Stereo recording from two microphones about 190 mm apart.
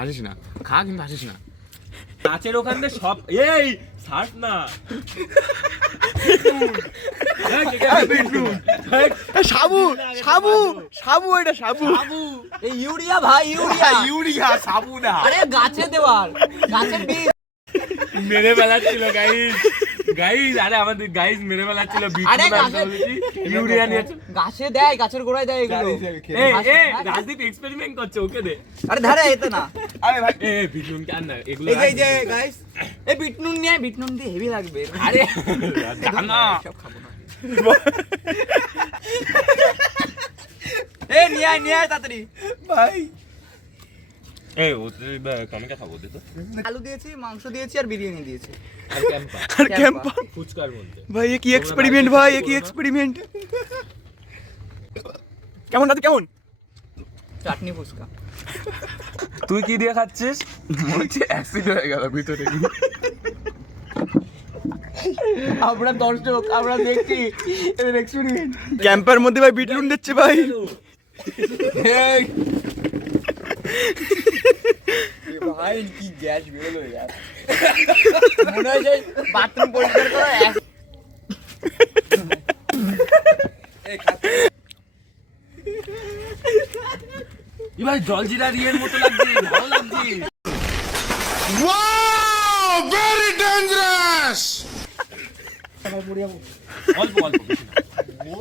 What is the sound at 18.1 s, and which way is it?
Speech, 50° right (ahead or behind).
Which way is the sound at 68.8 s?
Centre (ahead or behind).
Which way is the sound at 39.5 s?
55° right (ahead or behind).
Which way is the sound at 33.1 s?
15° right (ahead or behind).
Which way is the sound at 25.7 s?
30° left (ahead or behind).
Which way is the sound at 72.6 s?
45° right (ahead or behind).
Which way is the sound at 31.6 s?
45° right (ahead or behind).